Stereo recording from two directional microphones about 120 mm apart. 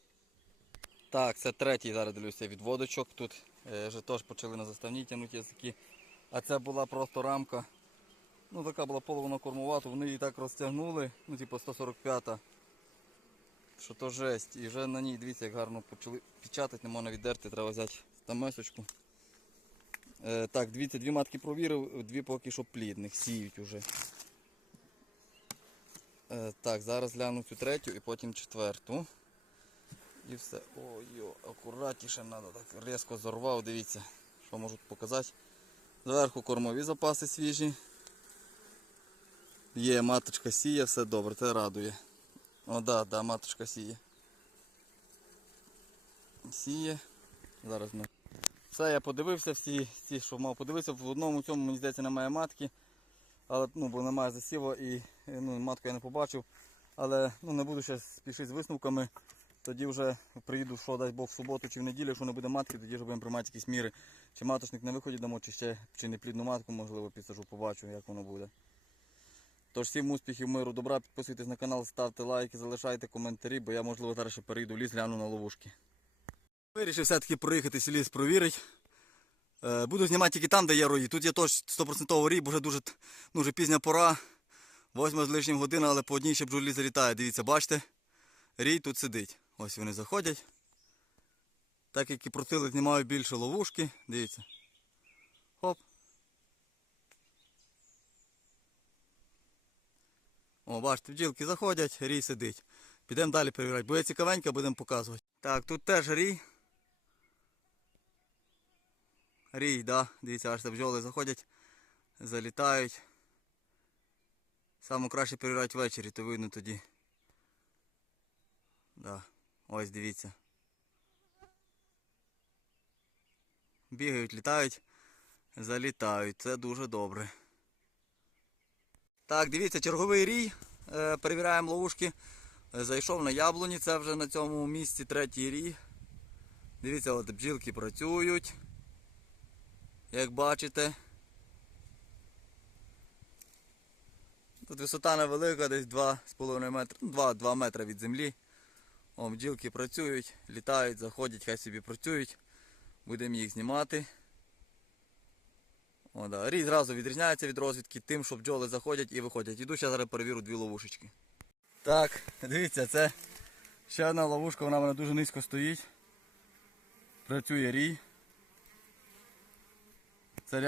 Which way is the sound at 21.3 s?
10° left (ahead or behind).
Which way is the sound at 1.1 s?
10° left (ahead or behind).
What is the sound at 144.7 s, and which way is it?
Speech, 5° left (ahead or behind).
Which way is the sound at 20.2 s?
5° left (ahead or behind).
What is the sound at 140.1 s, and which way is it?
Speech, 5° left (ahead or behind).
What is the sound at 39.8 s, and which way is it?
Speech, centre (ahead or behind).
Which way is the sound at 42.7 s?
10° left (ahead or behind).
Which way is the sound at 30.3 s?
5° left (ahead or behind).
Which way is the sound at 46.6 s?
5° right (ahead or behind).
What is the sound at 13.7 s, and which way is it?
Speech, centre (ahead or behind).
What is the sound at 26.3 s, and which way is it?
Speech, centre (ahead or behind).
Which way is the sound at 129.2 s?
5° left (ahead or behind).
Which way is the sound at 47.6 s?
10° left (ahead or behind).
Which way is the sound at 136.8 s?
10° left (ahead or behind).